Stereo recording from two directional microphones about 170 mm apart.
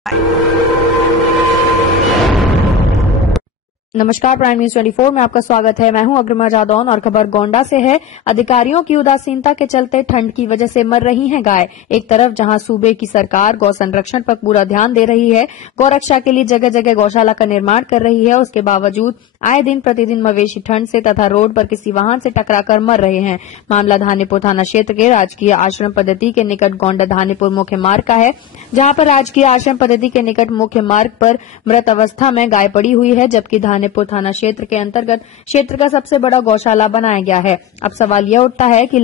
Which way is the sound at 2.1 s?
Centre (ahead or behind).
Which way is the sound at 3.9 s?
50° left (ahead or behind).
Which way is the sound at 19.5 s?
45° left (ahead or behind).